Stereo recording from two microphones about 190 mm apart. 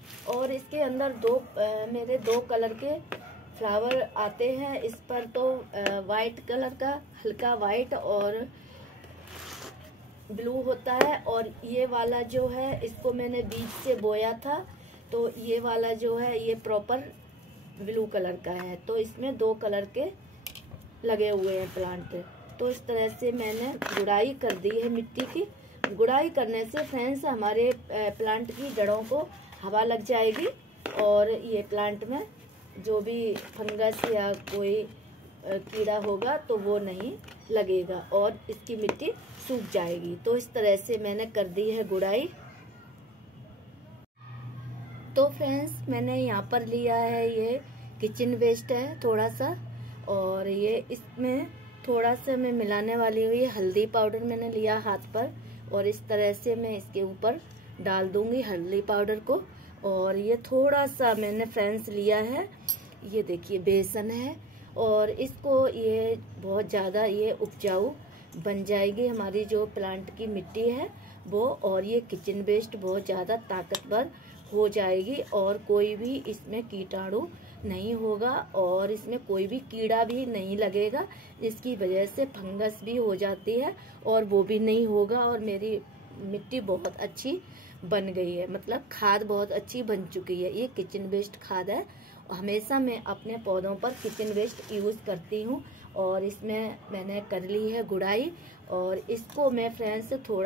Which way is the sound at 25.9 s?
40° right (ahead or behind).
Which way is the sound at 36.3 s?
35° right (ahead or behind).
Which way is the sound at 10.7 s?
40° right (ahead or behind).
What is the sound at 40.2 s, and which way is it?
A woman's voice, 40° right (ahead or behind).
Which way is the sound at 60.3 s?
50° right (ahead or behind).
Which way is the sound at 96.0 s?
45° right (ahead or behind).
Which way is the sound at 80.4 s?
50° right (ahead or behind).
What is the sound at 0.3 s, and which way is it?
A woman's voice, 40° right (ahead or behind).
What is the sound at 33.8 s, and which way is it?
Speech, 5° right (ahead or behind).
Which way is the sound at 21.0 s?
40° right (ahead or behind).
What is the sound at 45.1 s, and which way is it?
Speech, 45° right (ahead or behind).